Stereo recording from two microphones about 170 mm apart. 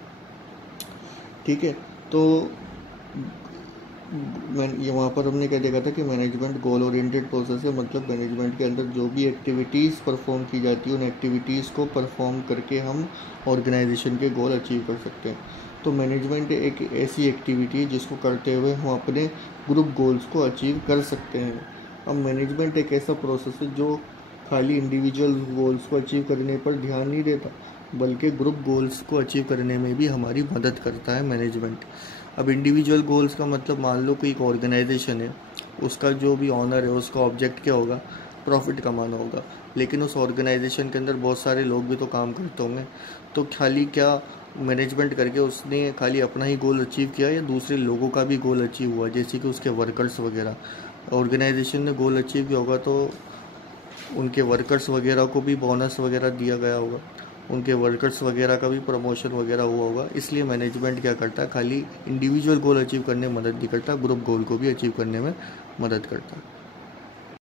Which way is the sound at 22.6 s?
50° left (ahead or behind).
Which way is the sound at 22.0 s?
40° left (ahead or behind).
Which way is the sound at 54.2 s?
55° left (ahead or behind).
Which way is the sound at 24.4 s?
45° left (ahead or behind).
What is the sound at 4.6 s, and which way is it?
A man's voice, 40° left (ahead or behind).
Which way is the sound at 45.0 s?
55° left (ahead or behind).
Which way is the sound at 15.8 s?
40° left (ahead or behind).